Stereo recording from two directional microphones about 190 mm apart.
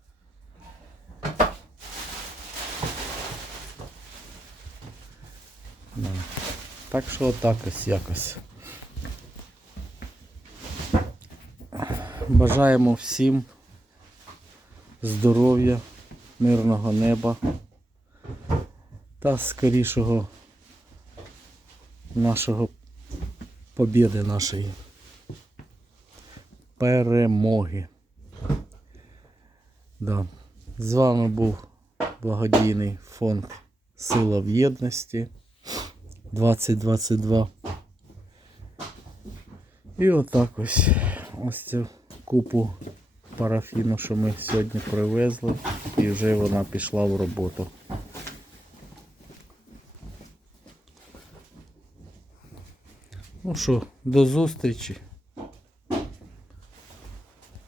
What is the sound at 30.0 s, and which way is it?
Speech, 15° right (ahead or behind).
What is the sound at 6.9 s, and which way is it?
Speech, 10° right (ahead or behind).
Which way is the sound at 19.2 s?
10° right (ahead or behind).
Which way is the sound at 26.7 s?
15° right (ahead or behind).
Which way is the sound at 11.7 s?
15° right (ahead or behind).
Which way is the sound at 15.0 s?
10° right (ahead or behind).